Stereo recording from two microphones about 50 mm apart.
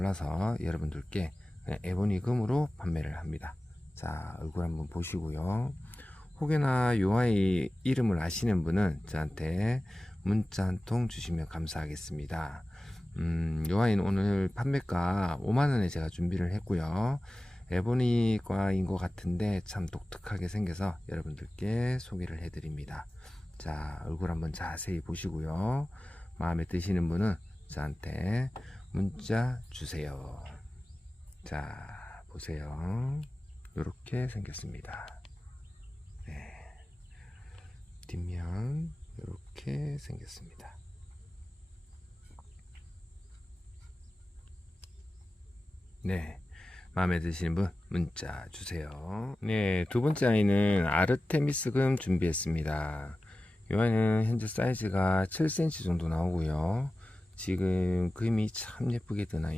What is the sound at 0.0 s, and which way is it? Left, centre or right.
Speech, centre.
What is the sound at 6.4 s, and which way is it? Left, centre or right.
Speech, left.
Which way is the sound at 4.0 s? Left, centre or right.
Left.